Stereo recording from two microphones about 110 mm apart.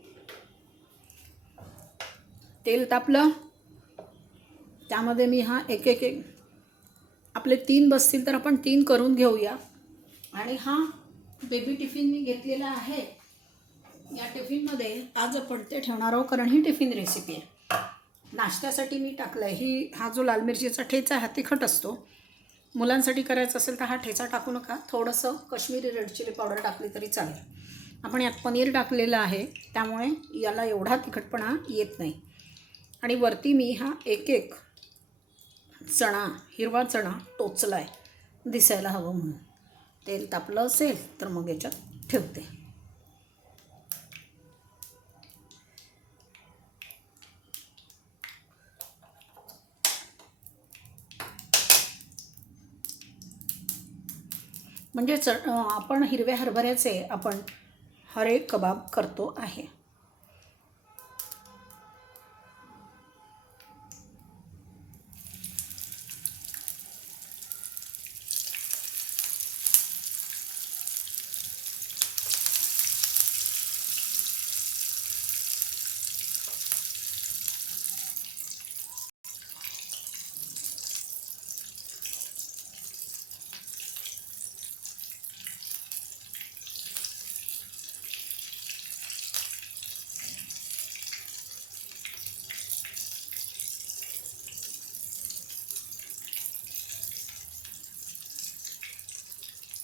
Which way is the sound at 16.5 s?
5° left (ahead or behind).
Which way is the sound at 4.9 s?
25° right (ahead or behind).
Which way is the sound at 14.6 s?
70° left (ahead or behind).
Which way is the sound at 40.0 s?
30° right (ahead or behind).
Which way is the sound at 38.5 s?
20° right (ahead or behind).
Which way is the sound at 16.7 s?
10° right (ahead or behind).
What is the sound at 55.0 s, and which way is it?
A woman's voice, 15° right (ahead or behind).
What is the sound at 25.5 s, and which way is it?
Speech, 35° right (ahead or behind).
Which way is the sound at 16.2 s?
25° left (ahead or behind).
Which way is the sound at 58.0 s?
10° right (ahead or behind).